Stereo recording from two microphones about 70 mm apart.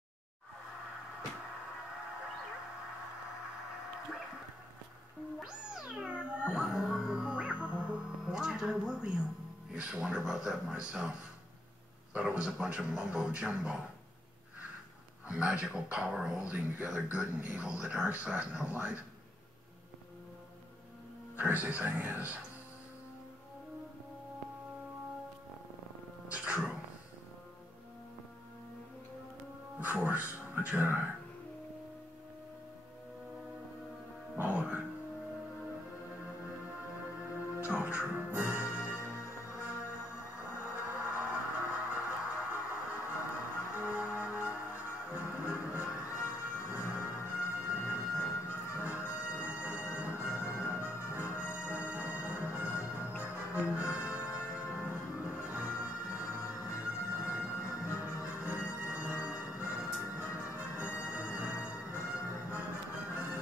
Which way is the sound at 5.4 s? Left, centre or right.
Centre.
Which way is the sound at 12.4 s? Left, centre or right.
Centre.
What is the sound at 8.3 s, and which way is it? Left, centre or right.
Speech, centre.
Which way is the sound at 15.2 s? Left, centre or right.
Centre.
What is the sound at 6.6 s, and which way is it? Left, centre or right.
Music, centre.